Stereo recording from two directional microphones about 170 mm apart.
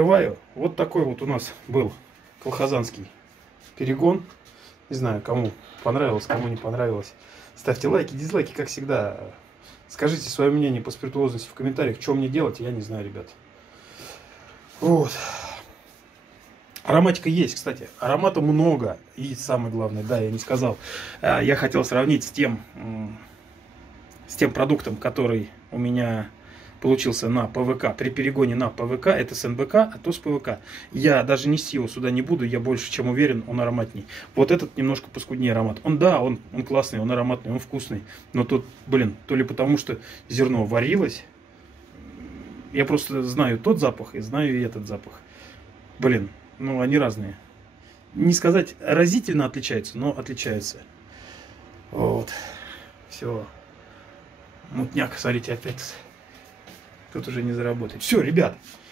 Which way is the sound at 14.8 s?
5° right (ahead or behind).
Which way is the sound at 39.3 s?
10° right (ahead or behind).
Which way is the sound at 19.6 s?
5° right (ahead or behind).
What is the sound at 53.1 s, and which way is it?
Speech, centre (ahead or behind).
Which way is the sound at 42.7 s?
5° right (ahead or behind).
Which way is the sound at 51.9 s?
25° right (ahead or behind).